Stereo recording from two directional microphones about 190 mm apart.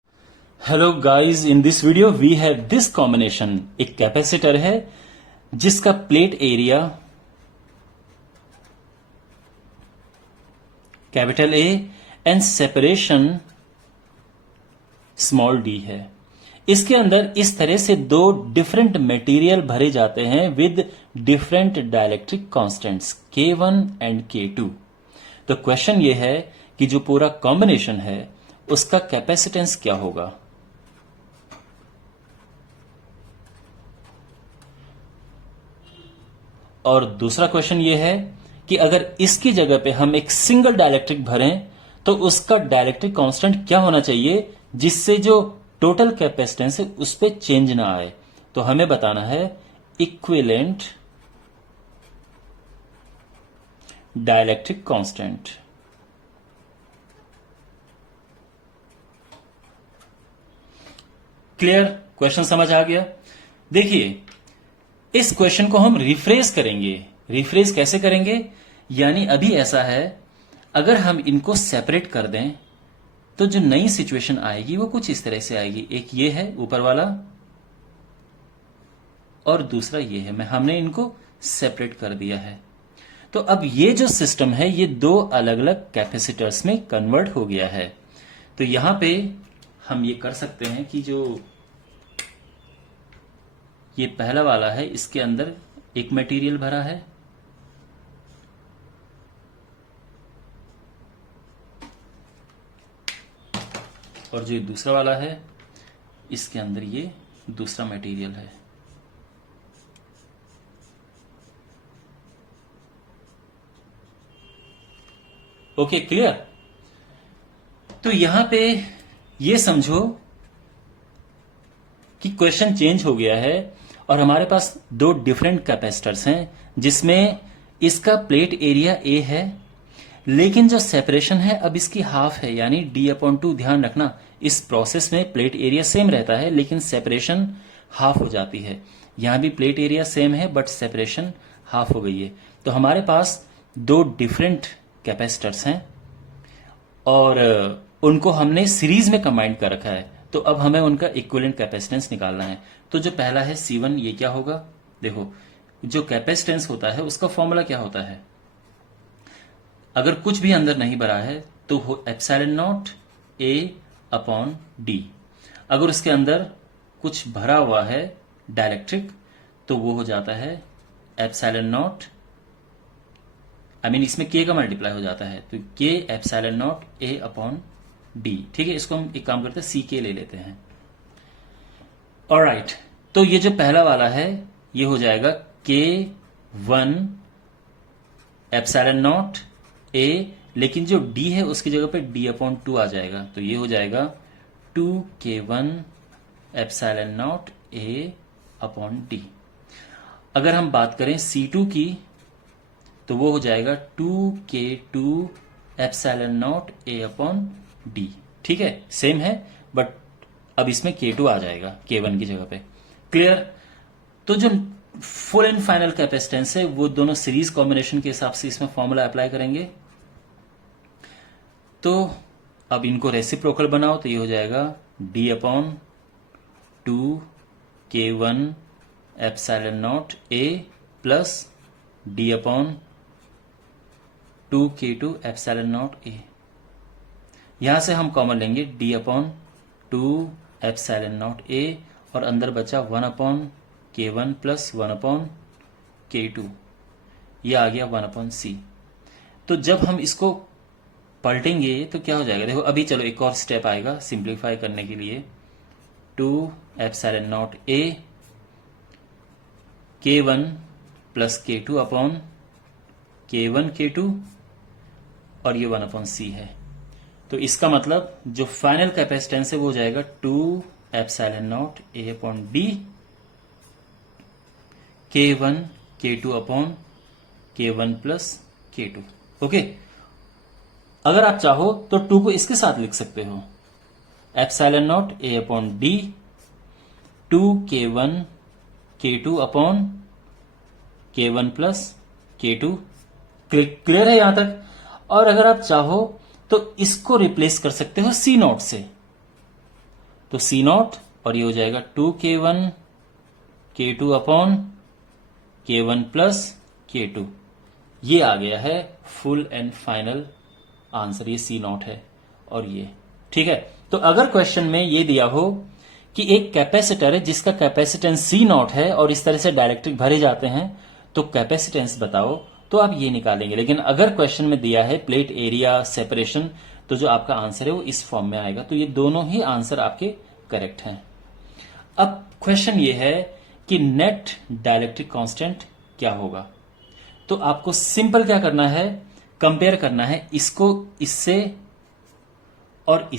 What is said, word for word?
Hello guys, in this video we have this combination. एक capacitor है जिसका plate area capital A and separation small D है। इसके अंदर इस तरह से दो डिफरेंट मटेरियल भरे जाते हैं विद डिफरेंट डाइलेक्ट्रिक कांस्टेंट्स के वन एंड के टू। तो क्वेश्चन ये है कि जो पूरा कॉम्बिनेशन है उसका कैपेसिटेंस क्या होगा। और दूसरा क्वेश्चन यह है कि अगर इसकी जगह पे हम एक सिंगल डाइलेक्ट्रिक भरें तो उसका डाइलेक्ट्रिक कांस्टेंट क्या होना चाहिए जिससे जो टोटल कैपेसिटेंस है उस पे चेंज ना आए। तो हमें बताना है equivalent dielectric constant. Clear, question समझ आ गया। देखिए, इस क्वेश्चन को हम रिफ्रेश करेंगे। रिफ्रेश कैसे करेंगे, यानी अभी ऐसा है, अगर हम इनको सेपरेट कर दें तो जो नई सिचुएशन आएगी वो कुछ इस तरह से आएगी। एक ये है ऊपर वाला और दूसरा ये है। मैं हमने इनको सेपरेट कर दिया है। तो अब ये जो सिस्टम है ये दो अलग अलग कैपेसिटर्स में कन्वर्ट हो गया है। तो यहां पे हम ये कर सकते हैं कि जो ये पहला वाला है इसके अंदर एक मटेरियल भरा है, और जो दूसरा वाला है इसके अंदर ये दूसरा मटेरियल है। Okay, clear. तो यहां पे ये समझो कि क्वेश्चन चेंज हो गया है और हमारे पास दो डिफरेंट कैपेसिटर्स हैं जिसमें इसका प्लेट एरिया ए है, लेकिन जो सेपरेशन है अब इसकी हाफ है, यानी डी अपॉन टू। ध्यान रखना, इस प्रोसेस में प्लेट एरिया सेम रहता है लेकिन सेपरेशन हाफ हो जाती है। यहां भी प्लेट एरिया सेम है बट सेपरेशन हाफ हो गई है। तो हमारे पास दो डिफरेंट कैपेसिटर्स हैं और उनको हमने सीरीज में कंबाइन कर रखा है। तो अब हमें उनका इक्विवेलेंट कैपेसिटेंस निकालना है। तो जो पहला है सी वन, ये क्या होगा। देखो, जो कैपेसिटेंस होता है उसका फॉर्मूला क्या होता है, अगर कुछ भी अंदर नहीं भरा है तो हो epsilon not a upon D. अगर उसके अंदर कुछ भरा हुआ है डाइलेक्ट्रिक तो वो हो जाता है एप्सिलॉन नॉट, आई मीन इसमें के का मल्टीप्लाई हो जाता है तो के epsilon not a upon D. ठीक है, इसको हम एक काम करते हैं सी के ले लेते हैं। ऑलराइट, तो ये जो पहला वाला है ये हो जाएगा के वन एप्सिलॉन नॉट ए, लेकिन जो डी है उसकी जगह पे डी अपॉन टू आ जाएगा, तो ये हो जाएगा टू के one epsilon not a upon D. अगर हम बात करें सी टू की तो वो हो जाएगा टू के to epsilon not a upon D. ठीक है, सेम है बट अब इसमें के टू आ जाएगा के वन की जगह पे। क्लियर? तो जो फुल एंड फाइनल कैपेसिटेंस है वो दोनों सीरीज कॉम्बिनेशन के हिसाब से इसमें फॉर्मूला अप्लाई करेंगे। तो अब इनको रेसिप्रोकल बनाओ तो ये हो जाएगा डी अपॉन टू के one epsilon not a plus D upon two के टू एप्सिलॉन नॉट ए। यहां से हम कॉमन लेंगे D upon two epsilon not a और अंदर बचा वन अपॉन के वन प्लस वन अपॉन के टू, ये आ गया वन अपॉन सी। तो जब हम इसको पलटेंगे तो क्या हो जाएगा, देखो अभी चलो एक और स्टेप आएगा सिंप्लीफाई करने के लिए। टू एप्सिलॉन नॉट ए के वन प्लस के टू अपॉन के वन के टू और ये वन अपॉन सी है। तो इसका मतलब जो फाइनल कैपेसिटेंस है वो हो जाएगा to epsilon not a upon D के वन के टू अपॉन के वन प्लस के टू। ओके, अगर आप चाहो तो टू को इसके साथ लिख सकते हो, epsilon not a upon D to के वन के टू अपॉन के वन प्लस के टू। क्लियर है यहां तक? और अगर आप चाहो तो इसको रिप्लेस कर सकते हो सी नॉट से, तो सी नॉट और ये हो जाएगा टू के वन के टू अपॉन के वन प्लस के टू। ये आ गया है फुल एंड फाइनल आंसर, ये सी नॉट है और ये ठीक है। तो अगर क्वेश्चन में ये दिया हो कि एक कैपेसिटर है जिसका कैपेसिटेंस सी नॉट है और इस तरह से डायरेक्ट्रिक भरे जाते हैं तो कैपेसिटेंस बताओ, तो आप ये निकालेंगे। लेकिन अगर क्वेश्चन में दिया है प्लेट एरिया सेपरेशन तो जो आपका आंसर है वो इस फॉर्म में आएगा। तो ये दोनों ही आंसर आपके करेक्ट हैं। अब क्वेश्चन ये है कि नेट डाइलेक्ट्रिक कांस्टेंट क्या होगा। तो आपको सिंपल क्या करना है, कंपेयर करना है इसको इससे और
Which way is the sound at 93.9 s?
60° right (ahead or behind).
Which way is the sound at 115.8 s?
30° right (ahead or behind).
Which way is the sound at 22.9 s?
25° right (ahead or behind).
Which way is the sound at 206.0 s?
55° right (ahead or behind).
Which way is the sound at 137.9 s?
45° right (ahead or behind).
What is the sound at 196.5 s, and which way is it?
Speech, 55° right (ahead or behind).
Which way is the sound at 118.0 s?
50° right (ahead or behind).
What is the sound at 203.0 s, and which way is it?
Speech, 60° right (ahead or behind).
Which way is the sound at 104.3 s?
50° right (ahead or behind).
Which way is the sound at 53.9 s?
35° right (ahead or behind).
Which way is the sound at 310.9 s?
30° right (ahead or behind).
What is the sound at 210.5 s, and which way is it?
Speech, 45° right (ahead or behind).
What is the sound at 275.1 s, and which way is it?
Speech, 45° right (ahead or behind).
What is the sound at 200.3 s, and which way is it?
Speech, 55° right (ahead or behind).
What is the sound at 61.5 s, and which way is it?
A man's voice, 45° right (ahead or behind).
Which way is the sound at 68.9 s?
55° right (ahead or behind).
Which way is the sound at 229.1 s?
55° right (ahead or behind).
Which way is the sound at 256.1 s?
50° right (ahead or behind).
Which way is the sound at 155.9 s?
55° right (ahead or behind).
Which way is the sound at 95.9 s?
60° right (ahead or behind).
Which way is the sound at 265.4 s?
50° right (ahead or behind).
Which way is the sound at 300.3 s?
30° right (ahead or behind).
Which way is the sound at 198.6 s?
55° right (ahead or behind).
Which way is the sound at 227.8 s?
55° right (ahead or behind).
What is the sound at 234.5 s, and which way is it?
Speech, 55° right (ahead or behind).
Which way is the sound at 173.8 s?
60° right (ahead or behind).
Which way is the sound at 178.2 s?
60° right (ahead or behind).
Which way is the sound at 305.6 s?
30° right (ahead or behind).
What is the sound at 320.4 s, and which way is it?
Speech, 25° right (ahead or behind).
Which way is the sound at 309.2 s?
45° right (ahead or behind).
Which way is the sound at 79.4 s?
60° right (ahead or behind).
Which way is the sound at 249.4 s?
45° right (ahead or behind).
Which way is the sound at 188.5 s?
55° right (ahead or behind).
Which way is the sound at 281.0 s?
30° right (ahead or behind).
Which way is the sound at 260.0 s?
50° right (ahead or behind).